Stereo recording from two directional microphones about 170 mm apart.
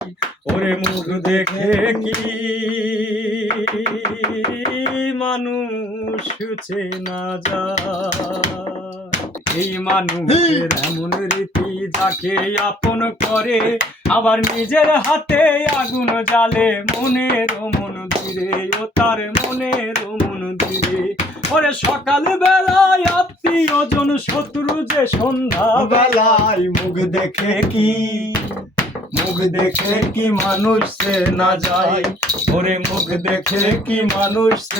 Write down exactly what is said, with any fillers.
ওরে মুখ দেখে কি মানুষ চেনা যায়? এই মানুষের এমন রীতি যাকে আপন করে আবার নিজের হাতে আগুন জ্বালে মনের মন্দিরে, ও তার মনের মন্দিরে। ওরে সকাল বেলায় আত্মীয়জন শত্রু যে সন্ধ্যা বেলায় মুখ দেখে কি মুখ দেখে কি মানুষ চেনা যায়? ওরে মুখ দেখে কি মানুষ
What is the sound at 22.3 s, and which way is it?
Music, centre (ahead or behind).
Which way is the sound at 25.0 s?
10° left (ahead or behind).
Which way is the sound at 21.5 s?
5° left (ahead or behind).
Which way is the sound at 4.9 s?
5° left (ahead or behind).